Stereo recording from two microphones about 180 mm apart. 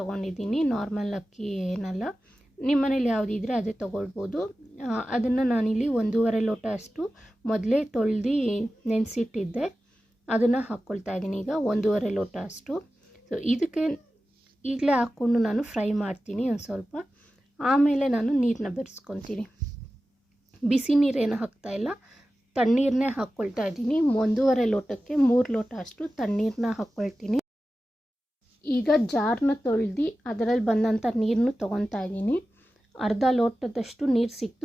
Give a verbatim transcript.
ತೊಗೊಂಡಿದ್ದೀನಿ, ನಾರ್ಮಲ್ ಅಕ್ಕಿ ಏನಲ್ಲ. ನಿಮ್ಮ ಮನೇಲಿ ಯಾವುದಿದ್ರೆ ಅದೇ ತೊಗೊಳ್ಬೋದು. ಅದನ್ನು ನಾನಿಲ್ಲಿ ಒಂದೂವರೆ ಲೋಟ ಅಷ್ಟು ಮೊದಲೇ ತೊಳೆದು ನೆನೆಸಿಟ್ಟಿದ್ದೆ, ಅದನ್ನು ಹಾಕ್ಕೊಳ್ತಾ ಇದ್ದೀನಿ ಈಗ ಒಂದೂವರೆ ಲೋಟ ಅಷ್ಟು. ಸೊ ಇದಕ್ಕೆ ಈಗಲೇ ಹಾಕ್ಕೊಂಡು ನಾನು ಫ್ರೈ ಮಾಡ್ತೀನಿ ಒಂದು ಸ್ವಲ್ಪ, ಆಮೇಲೆ ನಾನು ನೀರನ್ನ ಬೆರೆಸ್ಕೊತೀನಿ. ಬಿಸಿ ನೀರೇನು ಹಾಕ್ತಾಯಿಲ್ಲ, ತಣ್ಣೀರನ್ನೇ ಹಾಕ್ಕೊಳ್ತಾ ಇದ್ದೀನಿ. ಒಂದೂವರೆ ಲೋಟಕ್ಕೆ ಮೂರು ಲೋಟ ಅಷ್ಟು ತಣ್ಣೀರನ್ನ ಹಾಕ್ಕೊಳ್ತೀನಿ. ಈಗ ಜಾರನ್ನ ತೊಳೆದು ಅದರಲ್ಲಿ ಬಂದಂಥ ನೀರನ್ನು ತೊಗೊತಾ ಇದ್ದೀನಿ. ಅರ್ಧ ಲೋಟದಷ್ಟು ನೀರು ಸಿಕ್ತು,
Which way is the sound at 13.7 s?
Centre (ahead or behind).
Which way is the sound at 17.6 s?
Centre (ahead or behind).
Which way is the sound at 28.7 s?
5° left (ahead or behind).